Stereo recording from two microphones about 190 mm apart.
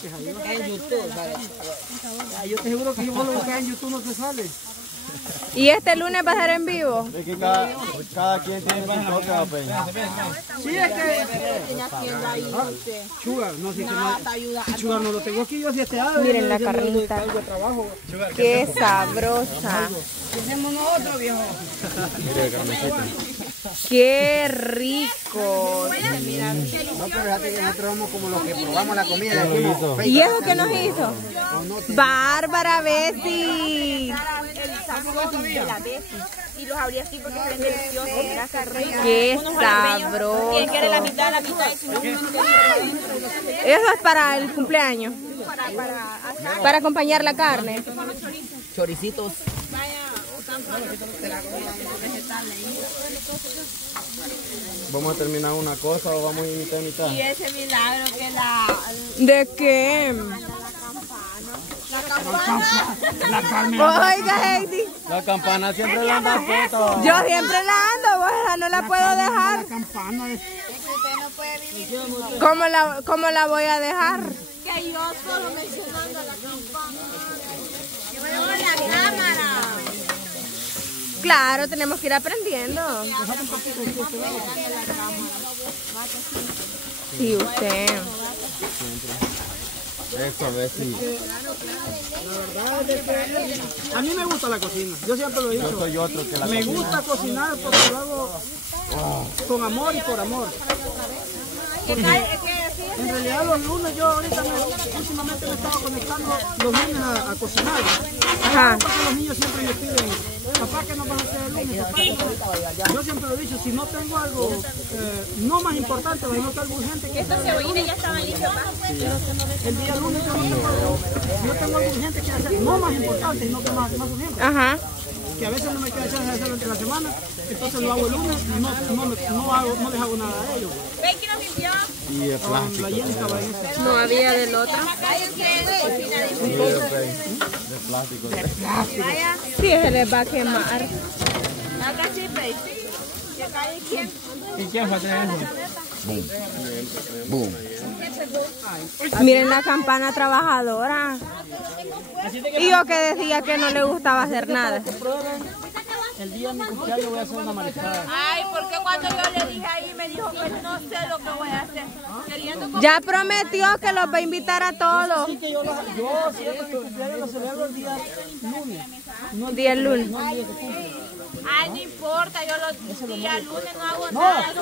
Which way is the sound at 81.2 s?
Centre (ahead or behind).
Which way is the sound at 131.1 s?
60° left (ahead or behind).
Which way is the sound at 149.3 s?
25° left (ahead or behind).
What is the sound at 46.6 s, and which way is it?
Speech, 5° right (ahead or behind).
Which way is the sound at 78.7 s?
55° left (ahead or behind).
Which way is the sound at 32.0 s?
5° left (ahead or behind).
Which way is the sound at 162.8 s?
Centre (ahead or behind).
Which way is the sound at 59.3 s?
35° left (ahead or behind).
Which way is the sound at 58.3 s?
20° left (ahead or behind).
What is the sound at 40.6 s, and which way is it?
Speech, 40° left (ahead or behind).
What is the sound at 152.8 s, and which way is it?
Speech, 5° left (ahead or behind).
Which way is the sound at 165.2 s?
20° right (ahead or behind).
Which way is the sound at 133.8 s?
65° right (ahead or behind).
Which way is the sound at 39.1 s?
Centre (ahead or behind).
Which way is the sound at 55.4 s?
50° left (ahead or behind).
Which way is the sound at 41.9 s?
60° right (ahead or behind).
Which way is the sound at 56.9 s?
40° left (ahead or behind).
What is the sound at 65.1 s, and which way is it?
Sizzle, 35° left (ahead or behind).